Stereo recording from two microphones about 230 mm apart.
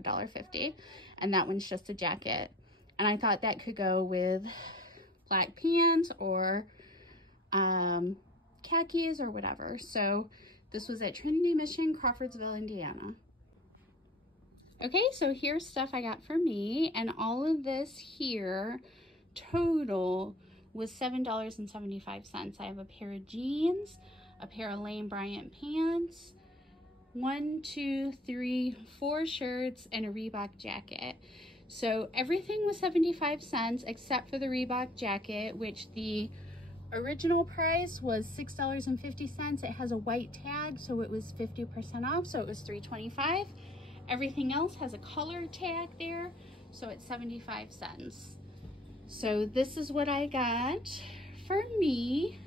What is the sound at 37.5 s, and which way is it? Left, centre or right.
A woman's voice, right.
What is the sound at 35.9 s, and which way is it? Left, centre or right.
A woman's voice, centre.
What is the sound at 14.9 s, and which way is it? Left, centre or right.
A woman's voice, left.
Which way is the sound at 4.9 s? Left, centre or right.
Right.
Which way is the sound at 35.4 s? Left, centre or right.
Right.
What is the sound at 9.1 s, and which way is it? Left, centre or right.
Speech, right.